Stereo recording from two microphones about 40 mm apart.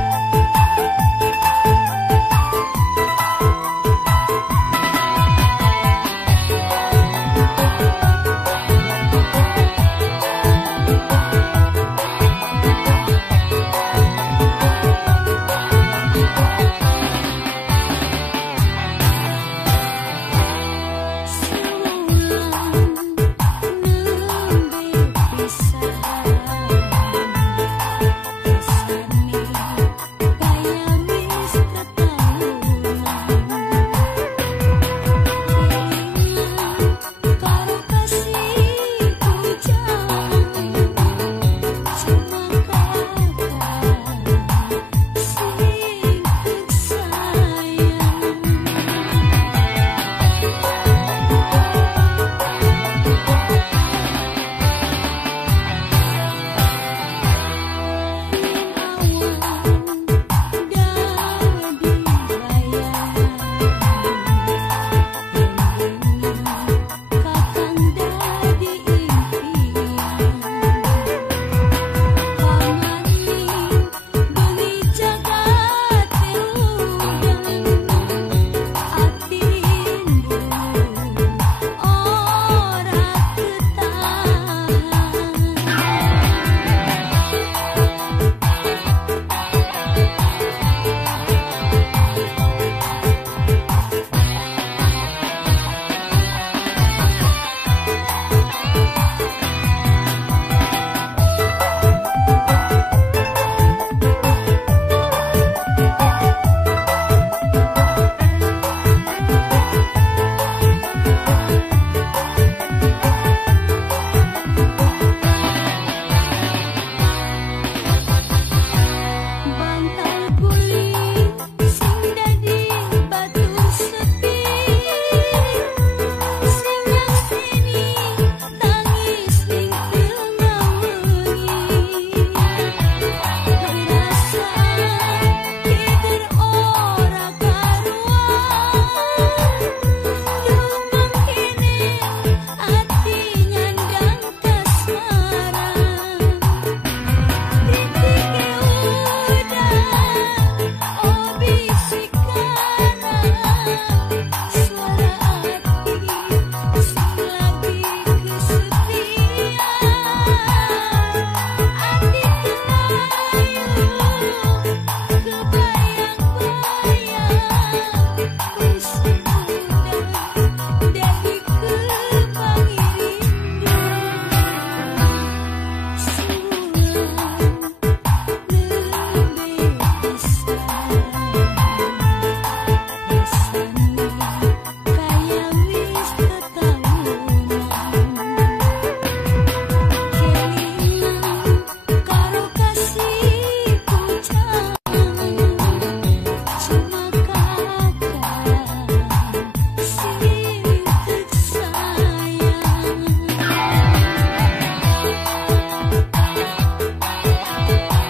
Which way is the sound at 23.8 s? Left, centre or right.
Right.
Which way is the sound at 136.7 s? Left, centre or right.
Right.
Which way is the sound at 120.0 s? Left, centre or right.
Right.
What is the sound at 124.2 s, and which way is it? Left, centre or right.
Music, right.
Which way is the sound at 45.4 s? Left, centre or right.
Right.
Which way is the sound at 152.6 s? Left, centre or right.
Right.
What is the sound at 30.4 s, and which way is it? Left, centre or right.
Music, right.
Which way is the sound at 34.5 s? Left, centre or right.
Right.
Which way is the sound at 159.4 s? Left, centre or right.
Right.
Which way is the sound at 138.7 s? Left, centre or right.
Right.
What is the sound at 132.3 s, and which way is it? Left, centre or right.
Music, right.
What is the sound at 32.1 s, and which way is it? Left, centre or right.
Music, right.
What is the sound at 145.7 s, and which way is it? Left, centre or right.
Music, right.